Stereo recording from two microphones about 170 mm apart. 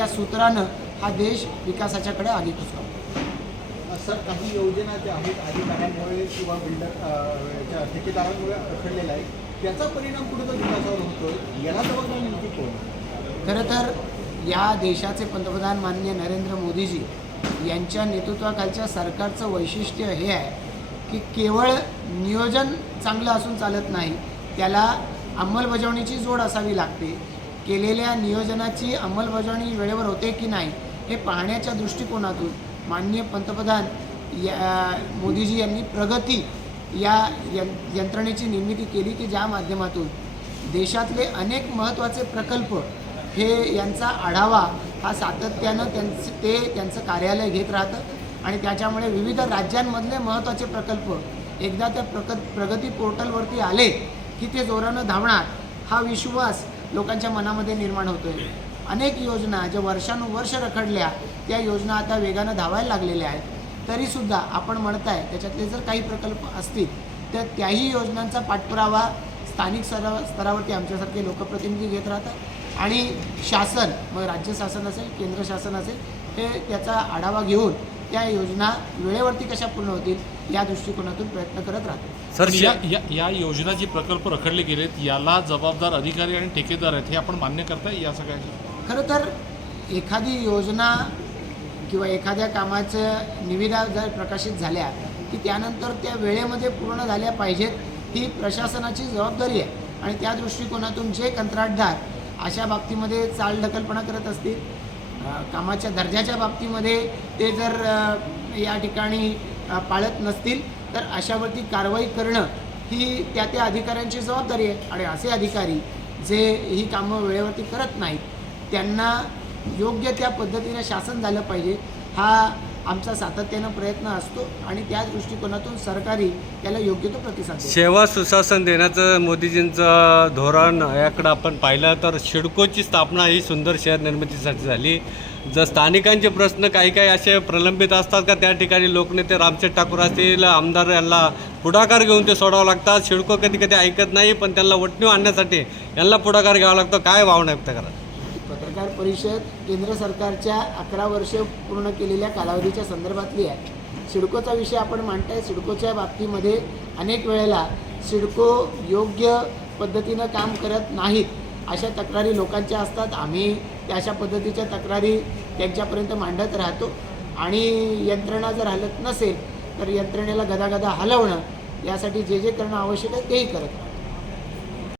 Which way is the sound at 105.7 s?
10° right (ahead or behind).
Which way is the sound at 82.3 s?
20° left (ahead or behind).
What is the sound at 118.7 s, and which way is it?
A woman's voice, 10° right (ahead or behind).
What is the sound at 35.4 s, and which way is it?
A woman's voice, 30° right (ahead or behind).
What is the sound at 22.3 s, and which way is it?
A woman's voice, 5° right (ahead or behind).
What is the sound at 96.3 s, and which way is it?
Speech, centre (ahead or behind).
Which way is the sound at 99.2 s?
5° right (ahead or behind).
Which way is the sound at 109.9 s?
5° right (ahead or behind).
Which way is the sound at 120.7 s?
10° right (ahead or behind).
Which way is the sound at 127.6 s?
15° left (ahead or behind).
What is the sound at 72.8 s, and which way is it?
A woman's voice, 10° right (ahead or behind).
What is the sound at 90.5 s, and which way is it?
Speech, 5° right (ahead or behind).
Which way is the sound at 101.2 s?
5° right (ahead or behind).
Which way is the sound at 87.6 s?
25° left (ahead or behind).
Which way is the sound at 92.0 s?
5° right (ahead or behind).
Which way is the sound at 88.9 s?
30° right (ahead or behind).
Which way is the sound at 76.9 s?
10° right (ahead or behind).